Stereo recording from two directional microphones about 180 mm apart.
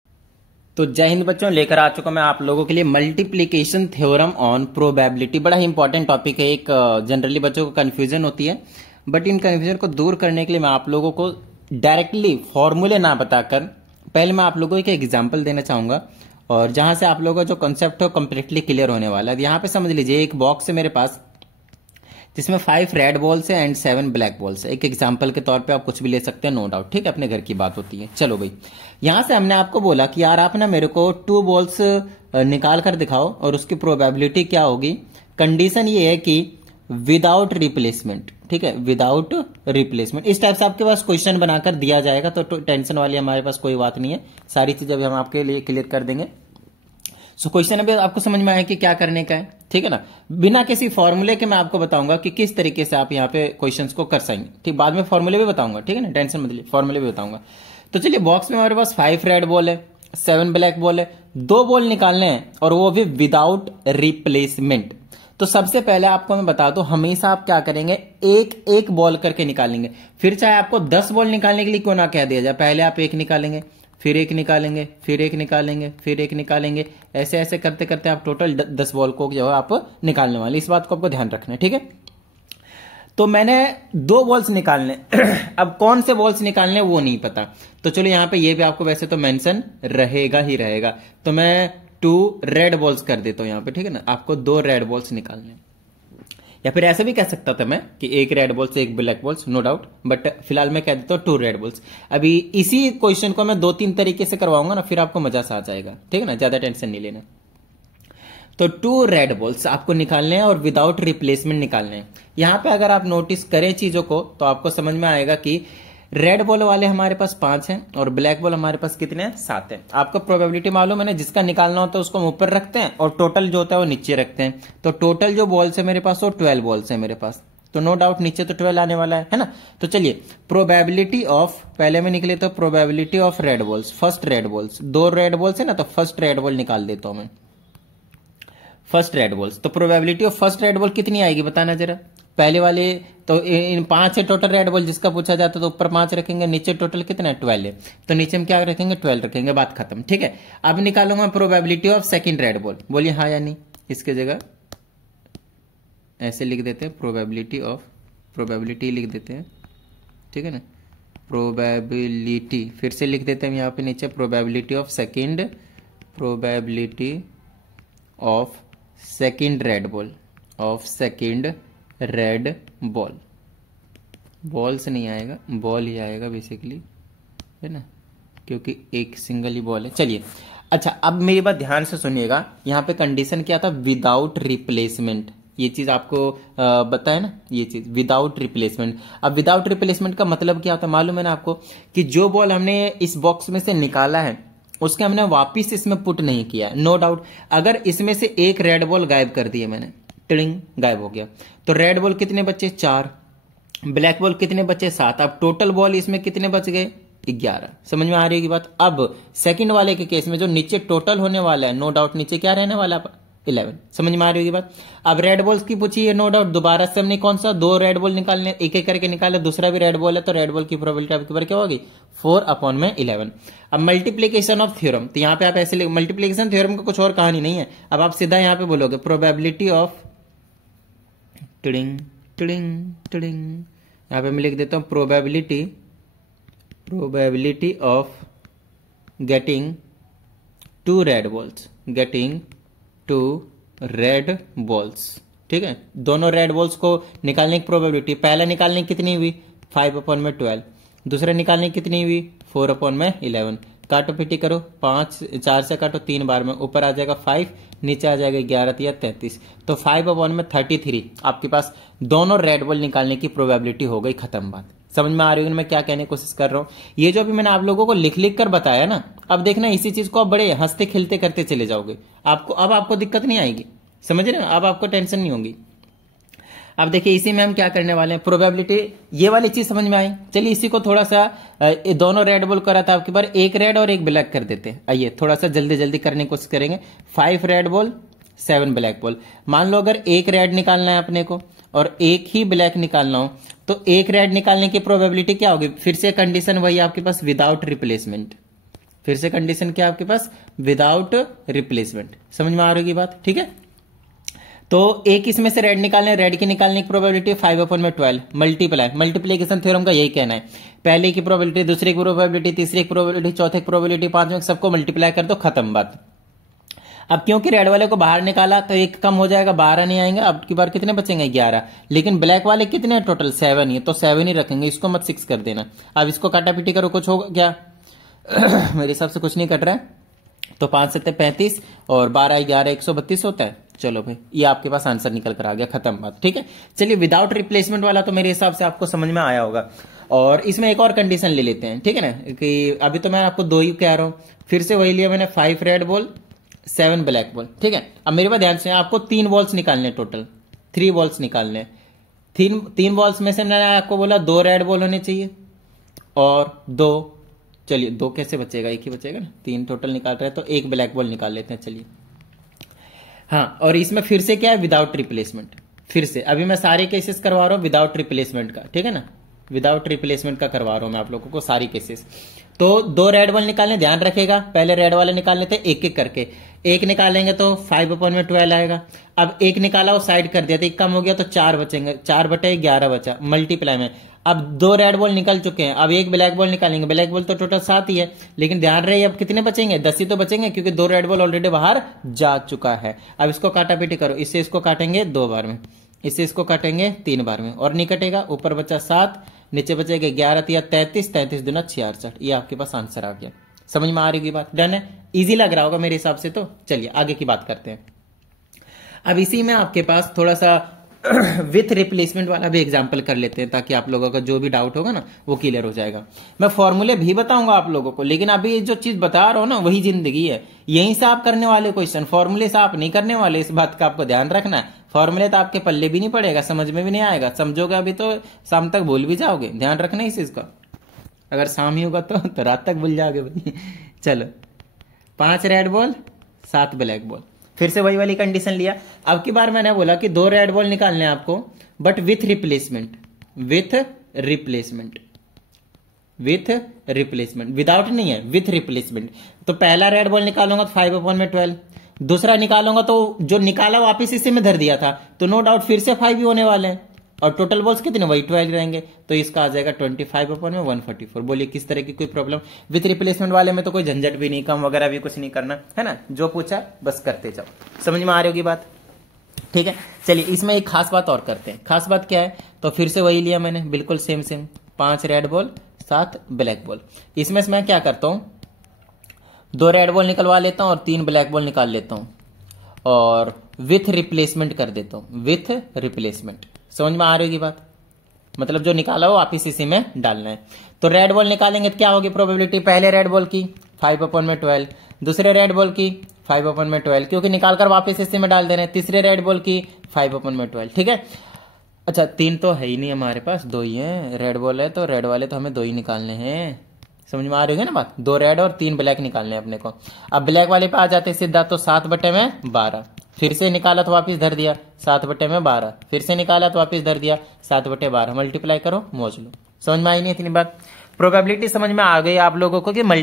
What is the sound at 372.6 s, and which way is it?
Speech, 45° right (ahead or behind).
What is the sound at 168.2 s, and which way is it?
Speech, 45° right (ahead or behind).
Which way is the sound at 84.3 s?
20° right (ahead or behind).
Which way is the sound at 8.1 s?
50° right (ahead or behind).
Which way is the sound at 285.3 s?
40° right (ahead or behind).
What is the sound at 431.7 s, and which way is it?
A man's voice, 40° right (ahead or behind).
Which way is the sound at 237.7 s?
40° right (ahead or behind).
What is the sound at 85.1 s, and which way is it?
Speech, 10° left (ahead or behind).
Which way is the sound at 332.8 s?
30° right (ahead or behind).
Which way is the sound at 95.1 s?
50° right (ahead or behind).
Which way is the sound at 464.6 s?
5° right (ahead or behind).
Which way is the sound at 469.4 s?
20° right (ahead or behind).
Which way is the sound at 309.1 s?
30° right (ahead or behind).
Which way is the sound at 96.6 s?
45° right (ahead or behind).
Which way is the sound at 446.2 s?
45° right (ahead or behind).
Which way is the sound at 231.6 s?
50° right (ahead or behind).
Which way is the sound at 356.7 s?
35° right (ahead or behind).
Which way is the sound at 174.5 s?
50° right (ahead or behind).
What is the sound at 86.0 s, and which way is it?
Speech, 35° right (ahead or behind).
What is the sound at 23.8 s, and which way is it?
Speech, 45° right (ahead or behind).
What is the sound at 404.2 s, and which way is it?
Speech, 40° right (ahead or behind).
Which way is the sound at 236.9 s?
45° right (ahead or behind).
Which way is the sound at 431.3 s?
60° right (ahead or behind).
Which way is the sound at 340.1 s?
45° right (ahead or behind).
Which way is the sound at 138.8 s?
40° right (ahead or behind).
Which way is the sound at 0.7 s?
35° right (ahead or behind).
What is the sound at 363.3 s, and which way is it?
Speech, 45° right (ahead or behind).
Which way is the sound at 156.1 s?
50° right (ahead or behind).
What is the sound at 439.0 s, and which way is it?
A man's voice, 40° right (ahead or behind).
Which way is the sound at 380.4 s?
45° right (ahead or behind).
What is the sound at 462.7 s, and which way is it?
Speech, 25° right (ahead or behind).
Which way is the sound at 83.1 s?
40° right (ahead or behind).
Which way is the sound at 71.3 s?
45° right (ahead or behind).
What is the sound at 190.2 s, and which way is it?
A man's voice, 30° right (ahead or behind).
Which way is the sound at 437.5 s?
20° right (ahead or behind).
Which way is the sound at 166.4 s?
45° right (ahead or behind).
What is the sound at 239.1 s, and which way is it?
Speech, 40° right (ahead or behind).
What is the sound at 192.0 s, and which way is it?
Speech, 50° right (ahead or behind).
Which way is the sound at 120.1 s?
40° right (ahead or behind).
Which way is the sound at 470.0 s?
10° right (ahead or behind).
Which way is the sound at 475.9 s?
40° right (ahead or behind).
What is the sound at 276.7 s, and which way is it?
Speech, 45° right (ahead or behind).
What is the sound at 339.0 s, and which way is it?
Speech, centre (ahead or behind).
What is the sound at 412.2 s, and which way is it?
Speech, 55° right (ahead or behind).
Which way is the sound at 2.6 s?
50° right (ahead or behind).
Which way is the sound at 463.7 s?
40° right (ahead or behind).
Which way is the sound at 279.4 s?
30° right (ahead or behind).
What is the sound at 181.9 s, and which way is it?
Speech, 15° right (ahead or behind).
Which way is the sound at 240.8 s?
40° right (ahead or behind).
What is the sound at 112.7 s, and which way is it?
Speech, 30° right (ahead or behind).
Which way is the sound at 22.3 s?
45° right (ahead or behind).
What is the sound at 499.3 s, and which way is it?
Speech, 30° right (ahead or behind).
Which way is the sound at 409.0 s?
55° right (ahead or behind).